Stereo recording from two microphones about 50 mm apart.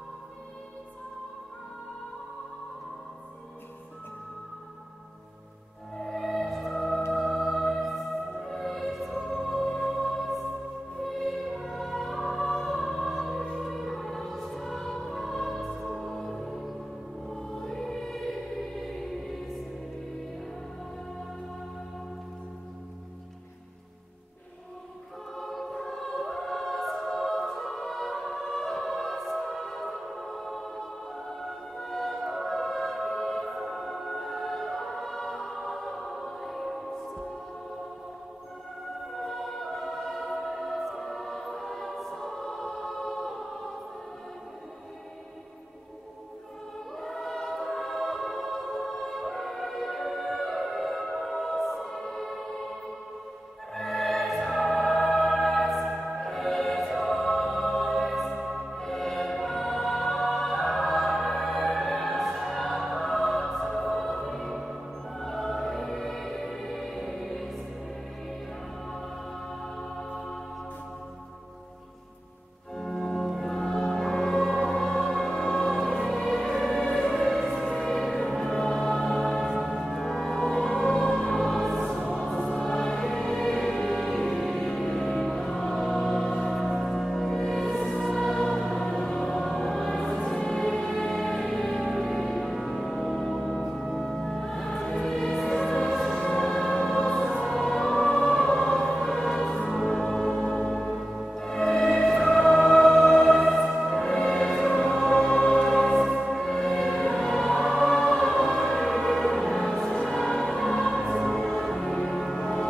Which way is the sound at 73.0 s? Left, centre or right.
Centre.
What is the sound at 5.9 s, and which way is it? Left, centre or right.
Music, centre.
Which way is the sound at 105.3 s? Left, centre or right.
Left.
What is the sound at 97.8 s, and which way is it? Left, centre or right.
Music, centre.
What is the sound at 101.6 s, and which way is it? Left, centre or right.
Music, centre.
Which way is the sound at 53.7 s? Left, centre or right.
Centre.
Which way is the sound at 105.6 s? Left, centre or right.
Centre.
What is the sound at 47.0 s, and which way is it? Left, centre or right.
Choir, centre.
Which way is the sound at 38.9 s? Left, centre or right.
Centre.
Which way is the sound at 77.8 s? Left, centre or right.
Centre.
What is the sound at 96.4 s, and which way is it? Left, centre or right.
Siren, centre.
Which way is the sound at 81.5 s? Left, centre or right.
Centre.